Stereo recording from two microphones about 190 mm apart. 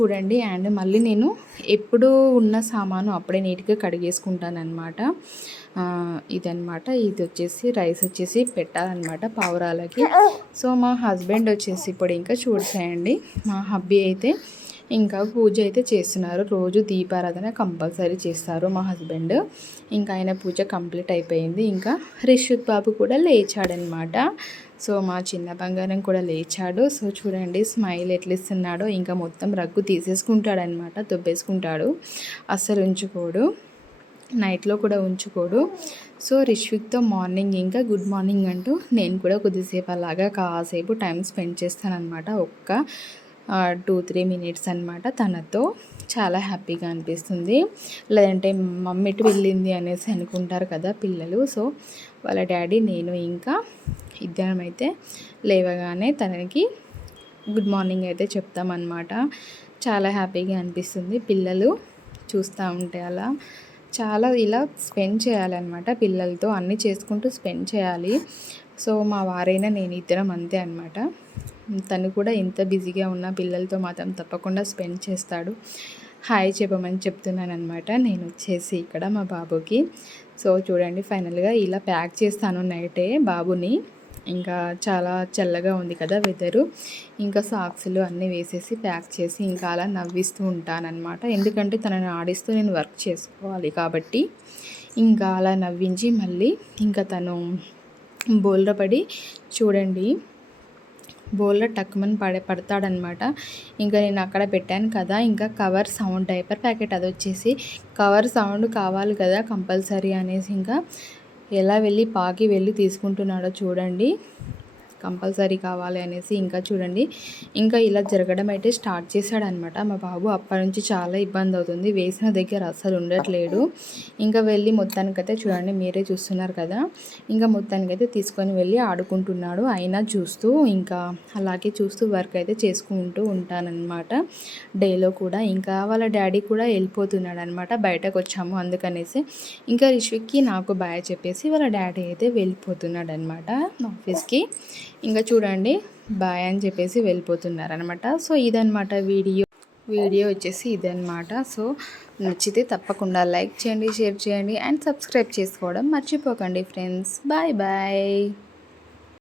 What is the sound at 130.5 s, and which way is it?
Speech, 10° right (ahead or behind).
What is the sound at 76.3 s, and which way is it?
A woman's voice, 5° right (ahead or behind).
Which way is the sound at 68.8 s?
5° right (ahead or behind).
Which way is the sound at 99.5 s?
5° right (ahead or behind).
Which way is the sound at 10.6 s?
5° right (ahead or behind).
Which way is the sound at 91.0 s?
10° right (ahead or behind).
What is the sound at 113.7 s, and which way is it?
A woman's voice, 5° right (ahead or behind).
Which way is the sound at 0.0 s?
10° right (ahead or behind).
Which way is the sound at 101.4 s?
5° right (ahead or behind).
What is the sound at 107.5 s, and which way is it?
A woman's voice, 5° right (ahead or behind).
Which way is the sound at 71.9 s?
5° right (ahead or behind).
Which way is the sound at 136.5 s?
5° right (ahead or behind).